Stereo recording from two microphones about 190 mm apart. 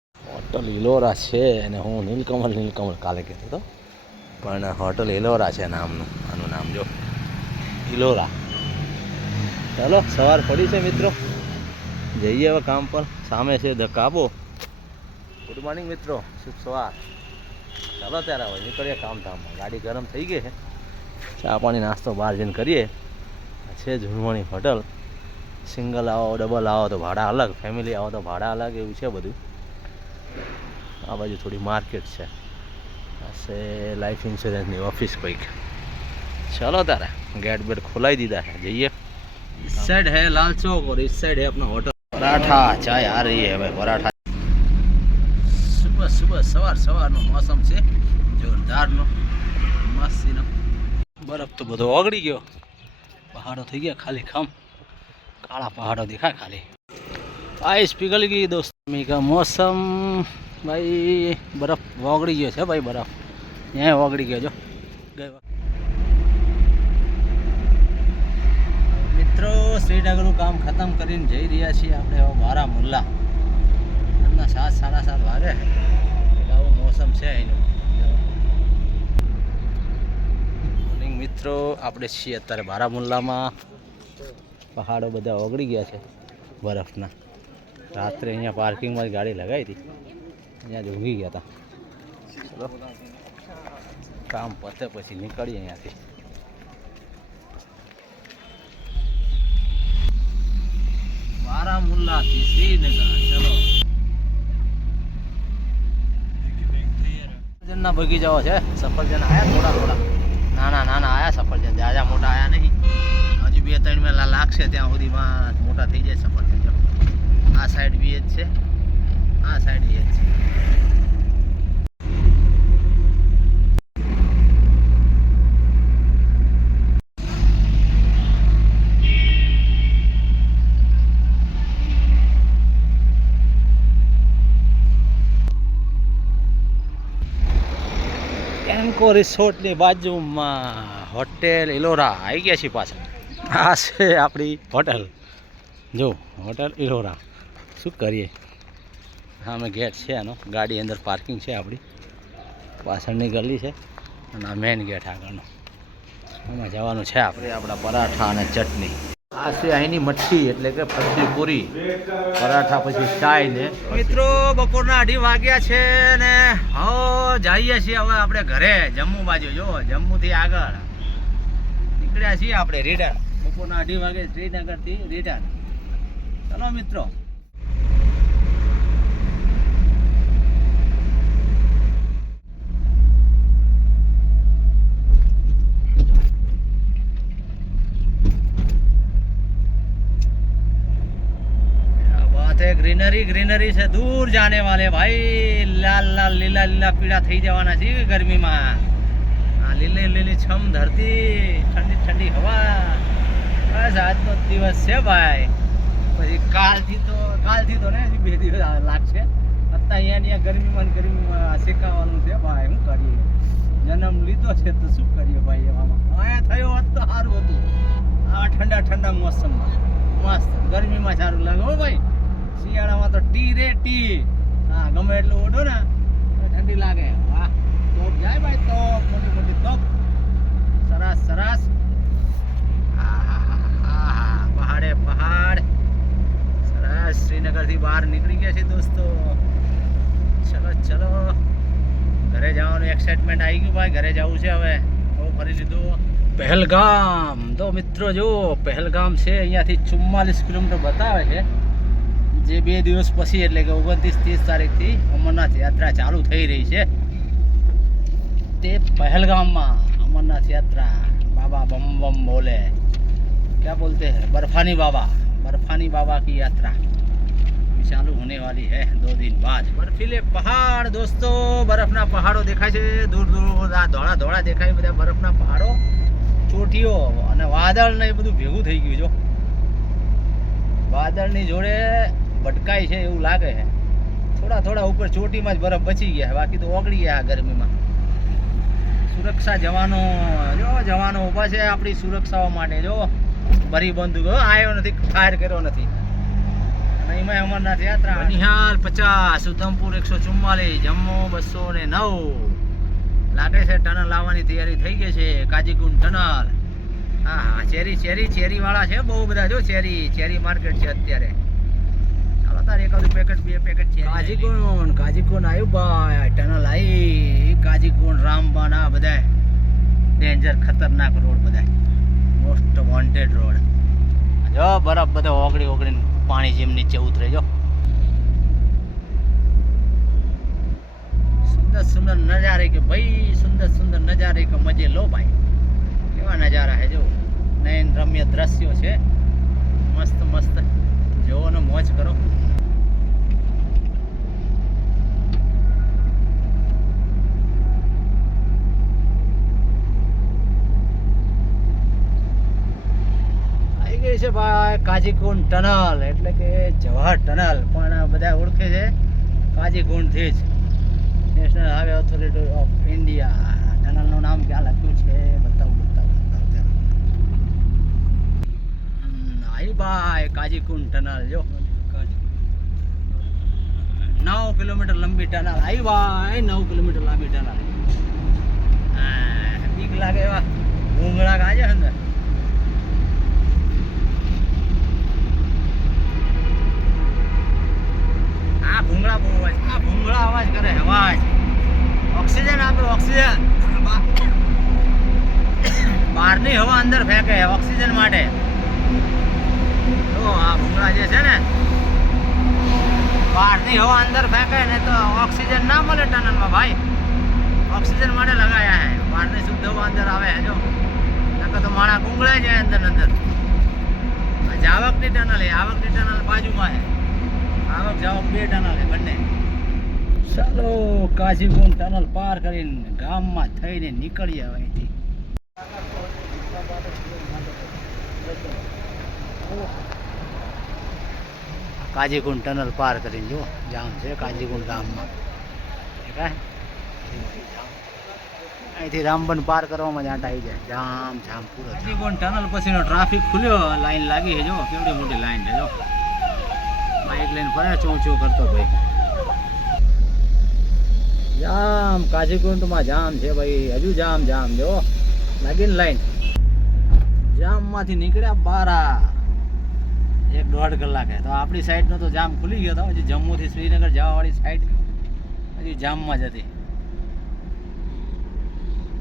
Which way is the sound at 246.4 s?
5° right (ahead or behind).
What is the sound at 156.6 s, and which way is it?
Speech, 50° right (ahead or behind).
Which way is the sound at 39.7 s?
30° right (ahead or behind).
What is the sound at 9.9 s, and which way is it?
Speech, 60° right (ahead or behind).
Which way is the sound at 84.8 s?
60° right (ahead or behind).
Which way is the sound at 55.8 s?
25° right (ahead or behind).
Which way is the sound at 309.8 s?
55° left (ahead or behind).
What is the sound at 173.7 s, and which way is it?
Speech, 25° right (ahead or behind).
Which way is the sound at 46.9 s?
5° right (ahead or behind).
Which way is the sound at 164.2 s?
Centre (ahead or behind).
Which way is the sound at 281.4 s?
Centre (ahead or behind).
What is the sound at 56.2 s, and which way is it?
Speech, 5° right (ahead or behind).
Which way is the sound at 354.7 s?
10° left (ahead or behind).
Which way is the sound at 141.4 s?
15° right (ahead or behind).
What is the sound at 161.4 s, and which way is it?
Speech, 5° right (ahead or behind).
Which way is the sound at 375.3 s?
Centre (ahead or behind).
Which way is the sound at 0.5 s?
25° right (ahead or behind).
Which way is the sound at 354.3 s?
10° right (ahead or behind).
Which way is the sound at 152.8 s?
50° right (ahead or behind).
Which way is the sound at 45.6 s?
Centre (ahead or behind).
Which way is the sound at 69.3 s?
Centre (ahead or behind).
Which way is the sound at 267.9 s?
5° right (ahead or behind).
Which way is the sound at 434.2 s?
5° right (ahead or behind).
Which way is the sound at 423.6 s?
40° left (ahead or behind).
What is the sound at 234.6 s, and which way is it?
Vehicle, centre (ahead or behind).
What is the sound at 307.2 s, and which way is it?
Speech, 10° right (ahead or behind).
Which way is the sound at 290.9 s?
10° right (ahead or behind).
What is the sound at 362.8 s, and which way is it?
Speech, 10° right (ahead or behind).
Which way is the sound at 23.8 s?
5° left (ahead or behind).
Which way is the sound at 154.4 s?
20° right (ahead or behind).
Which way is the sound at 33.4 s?
5° right (ahead or behind).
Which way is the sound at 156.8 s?
30° right (ahead or behind).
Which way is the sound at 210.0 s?
25° right (ahead or behind).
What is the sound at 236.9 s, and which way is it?
Vehicle, 20° right (ahead or behind).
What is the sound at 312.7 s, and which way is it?
Speech, 5° right (ahead or behind).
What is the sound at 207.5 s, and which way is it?
Speech, 25° right (ahead or behind).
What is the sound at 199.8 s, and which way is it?
Speech, 15° right (ahead or behind).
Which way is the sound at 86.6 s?
50° right (ahead or behind).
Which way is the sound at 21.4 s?
30° right (ahead or behind).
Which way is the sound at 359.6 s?
Centre (ahead or behind).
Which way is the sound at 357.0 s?
15° right (ahead or behind).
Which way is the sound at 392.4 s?
Centre (ahead or behind).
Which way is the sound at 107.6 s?
20° left (ahead or behind).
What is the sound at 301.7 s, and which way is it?
Speech, 10° right (ahead or behind).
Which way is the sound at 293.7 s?
25° right (ahead or behind).